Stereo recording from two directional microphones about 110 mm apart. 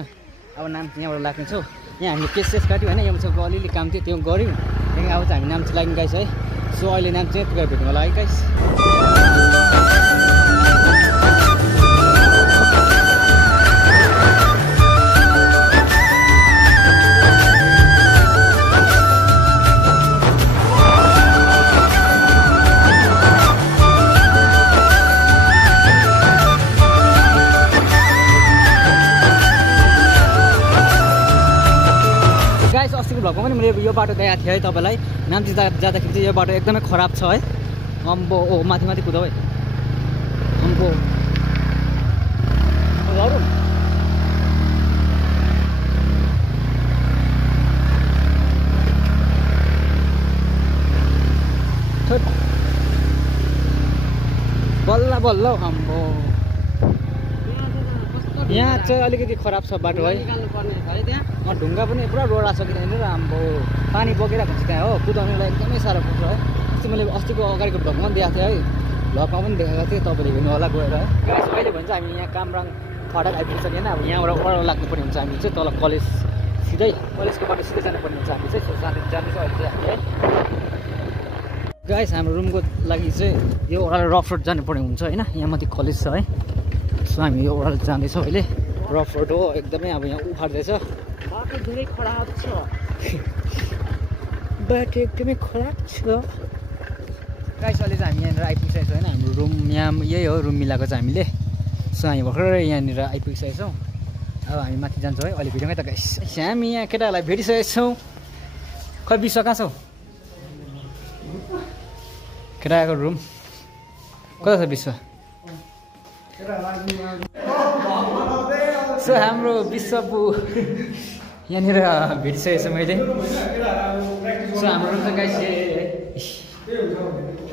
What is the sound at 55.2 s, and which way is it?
Speech, 50° right (ahead or behind).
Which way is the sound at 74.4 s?
55° left (ahead or behind).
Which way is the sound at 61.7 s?
35° right (ahead or behind).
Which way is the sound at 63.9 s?
20° right (ahead or behind).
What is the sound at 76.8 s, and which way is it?
Speech, 50° left (ahead or behind).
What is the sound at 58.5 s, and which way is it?
Speech, 75° left (ahead or behind).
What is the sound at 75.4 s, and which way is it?
Speech, 55° left (ahead or behind).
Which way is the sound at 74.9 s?
30° left (ahead or behind).